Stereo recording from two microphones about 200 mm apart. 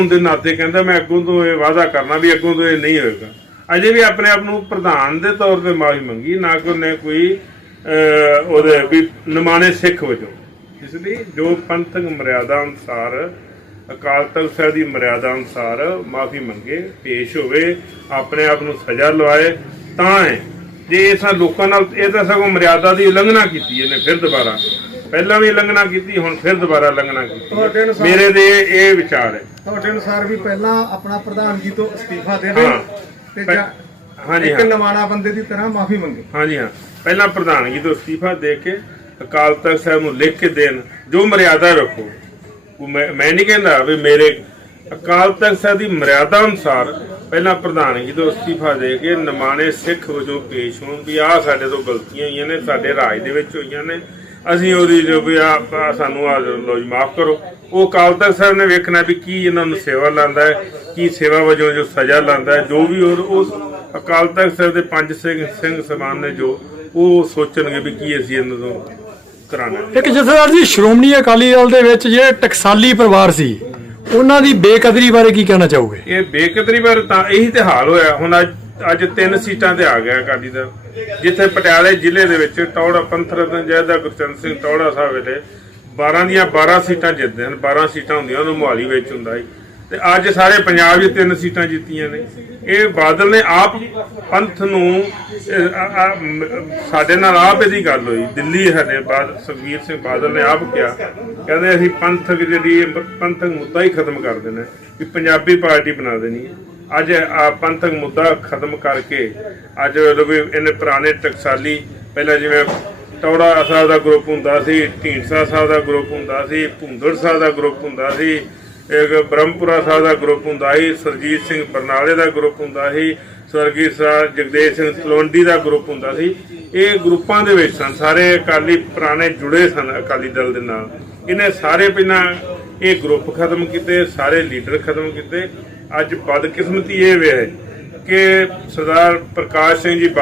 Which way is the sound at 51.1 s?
Centre (ahead or behind).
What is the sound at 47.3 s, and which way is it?
A man's voice, centre (ahead or behind).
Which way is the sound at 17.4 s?
10° right (ahead or behind).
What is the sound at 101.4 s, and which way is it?
A man's voice, 5° right (ahead or behind).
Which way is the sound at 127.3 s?
Centre (ahead or behind).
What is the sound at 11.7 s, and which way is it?
A man's voice, 10° right (ahead or behind).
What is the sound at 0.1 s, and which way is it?
A man's voice, 10° right (ahead or behind).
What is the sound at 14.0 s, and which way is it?
A man's voice, 10° right (ahead or behind).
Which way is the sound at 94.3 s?
Centre (ahead or behind).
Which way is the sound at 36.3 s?
Centre (ahead or behind).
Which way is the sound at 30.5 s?
60° right (ahead or behind).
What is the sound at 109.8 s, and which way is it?
A man's voice, centre (ahead or behind).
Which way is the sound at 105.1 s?
5° right (ahead or behind).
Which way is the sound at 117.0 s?
Centre (ahead or behind).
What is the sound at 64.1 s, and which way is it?
A man's voice, centre (ahead or behind).